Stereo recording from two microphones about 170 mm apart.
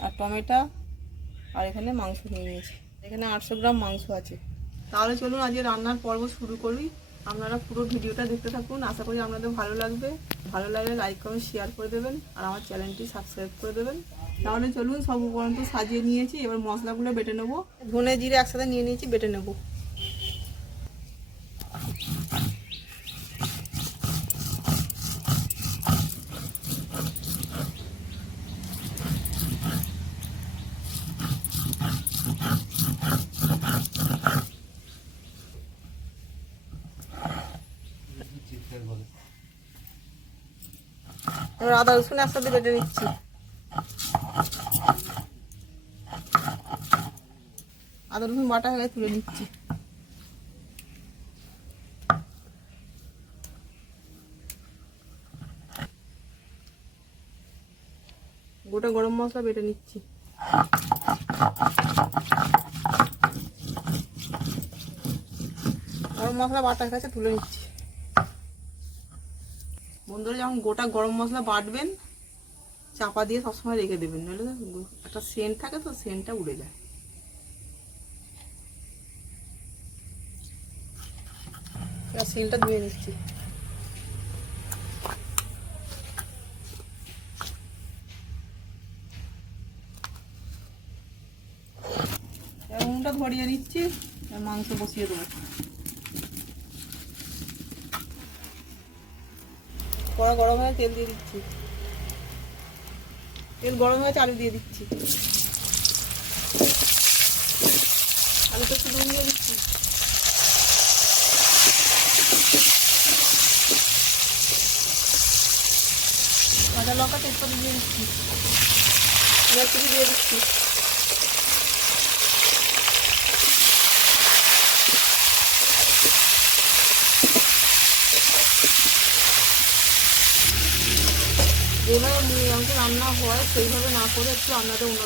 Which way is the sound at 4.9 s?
15° right (ahead or behind).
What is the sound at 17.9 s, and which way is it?
A woman's voice, centre (ahead or behind).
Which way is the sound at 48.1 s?
25° right (ahead or behind).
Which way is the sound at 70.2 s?
Centre (ahead or behind).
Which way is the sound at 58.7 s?
15° right (ahead or behind).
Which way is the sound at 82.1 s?
25° right (ahead or behind).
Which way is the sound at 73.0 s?
10° right (ahead or behind).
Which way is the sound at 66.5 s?
15° right (ahead or behind).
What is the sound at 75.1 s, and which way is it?
Speech, 10° right (ahead or behind).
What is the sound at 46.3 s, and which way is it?
Stir, 20° right (ahead or behind).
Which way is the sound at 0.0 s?
30° right (ahead or behind).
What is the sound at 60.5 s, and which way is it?
Dog, 10° right (ahead or behind).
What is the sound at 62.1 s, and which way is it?
Dog, 15° right (ahead or behind).